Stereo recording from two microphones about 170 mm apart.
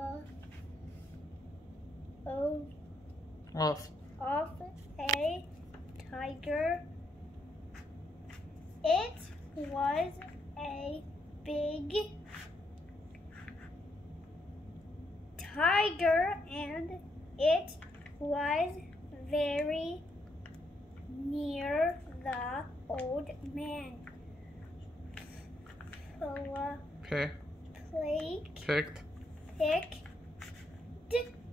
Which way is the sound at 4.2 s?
10° left (ahead or behind).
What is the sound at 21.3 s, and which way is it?
Speech, centre (ahead or behind).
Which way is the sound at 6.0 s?
Centre (ahead or behind).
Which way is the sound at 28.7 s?
Centre (ahead or behind).